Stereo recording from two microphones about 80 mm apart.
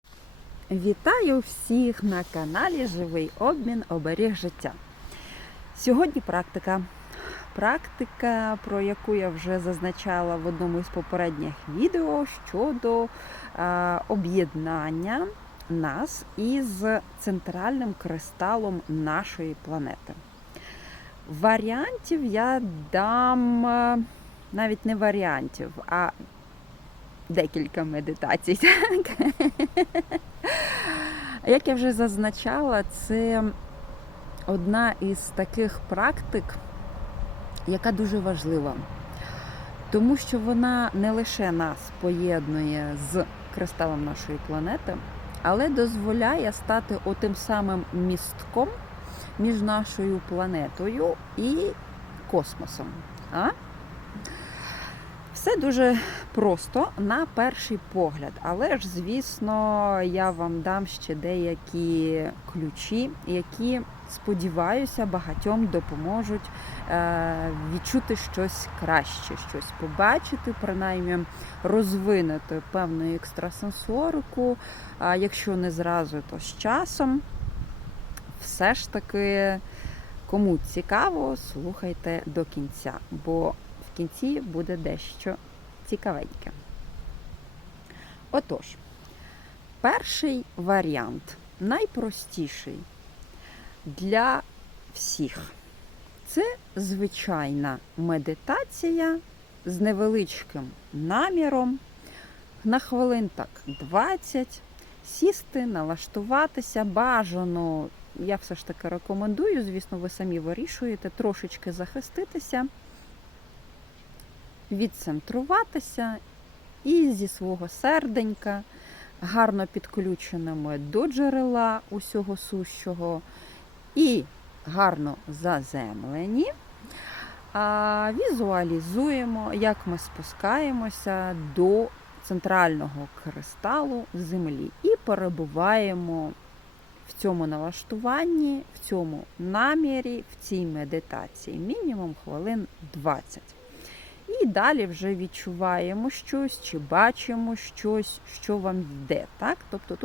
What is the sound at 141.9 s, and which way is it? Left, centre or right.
Speech, right.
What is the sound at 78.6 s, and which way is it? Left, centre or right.
Speech, right.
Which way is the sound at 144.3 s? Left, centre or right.
Right.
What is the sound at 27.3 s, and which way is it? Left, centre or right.
Speech, right.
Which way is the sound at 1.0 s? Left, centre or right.
Right.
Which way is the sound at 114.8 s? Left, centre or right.
Right.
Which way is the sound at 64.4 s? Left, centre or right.
Right.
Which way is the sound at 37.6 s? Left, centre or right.
Right.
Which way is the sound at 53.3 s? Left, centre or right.
Right.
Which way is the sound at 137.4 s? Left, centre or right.
Right.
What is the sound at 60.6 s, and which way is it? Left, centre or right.
Speech, right.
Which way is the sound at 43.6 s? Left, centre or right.
Right.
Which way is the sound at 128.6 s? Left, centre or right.
Right.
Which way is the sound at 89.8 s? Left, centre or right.
Right.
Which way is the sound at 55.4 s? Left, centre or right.
Right.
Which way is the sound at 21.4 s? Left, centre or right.
Right.